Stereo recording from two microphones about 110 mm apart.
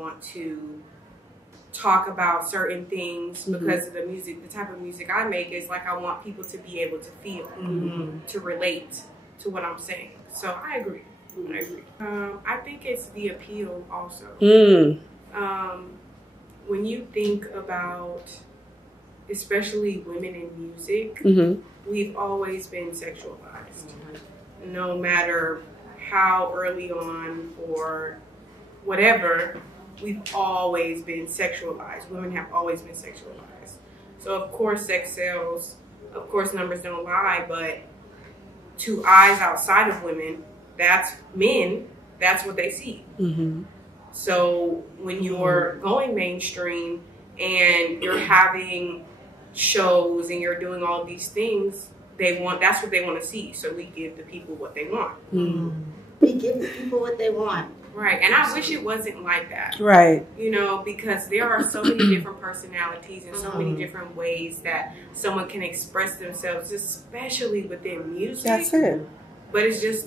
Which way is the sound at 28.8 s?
15° right (ahead or behind).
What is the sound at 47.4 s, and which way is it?
A woman's voice, 15° right (ahead or behind).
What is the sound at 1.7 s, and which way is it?
A woman's voice, 15° right (ahead or behind).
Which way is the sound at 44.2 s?
15° right (ahead or behind).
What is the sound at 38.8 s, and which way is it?
Speech, 15° right (ahead or behind).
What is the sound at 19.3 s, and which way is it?
A woman's voice, 15° right (ahead or behind).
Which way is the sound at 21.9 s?
15° right (ahead or behind).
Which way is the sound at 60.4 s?
15° right (ahead or behind).